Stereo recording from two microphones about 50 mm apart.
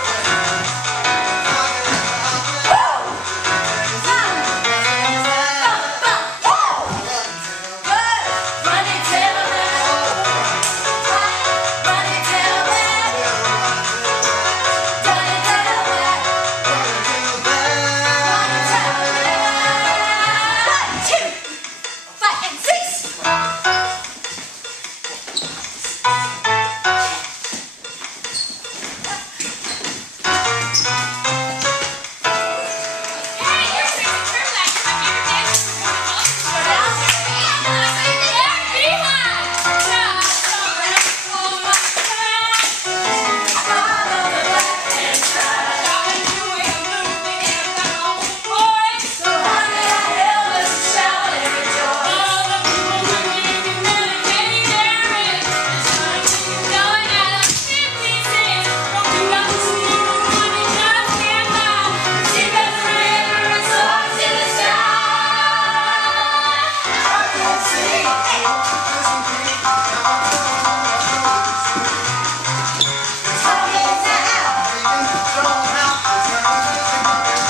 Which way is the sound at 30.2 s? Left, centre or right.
Centre.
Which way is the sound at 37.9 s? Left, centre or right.
Centre.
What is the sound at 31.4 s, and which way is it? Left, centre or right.
Music, centre.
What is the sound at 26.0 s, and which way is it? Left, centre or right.
Music, left.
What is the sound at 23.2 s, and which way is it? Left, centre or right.
Music, left.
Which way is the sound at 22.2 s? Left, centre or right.
Centre.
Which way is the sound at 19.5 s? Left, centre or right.
Centre.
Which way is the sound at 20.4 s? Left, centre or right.
Centre.